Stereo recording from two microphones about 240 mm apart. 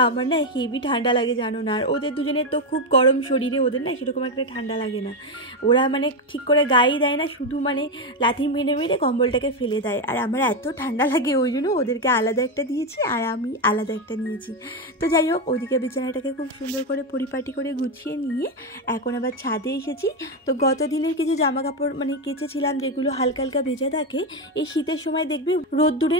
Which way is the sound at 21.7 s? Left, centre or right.
Left.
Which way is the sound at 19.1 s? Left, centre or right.
Left.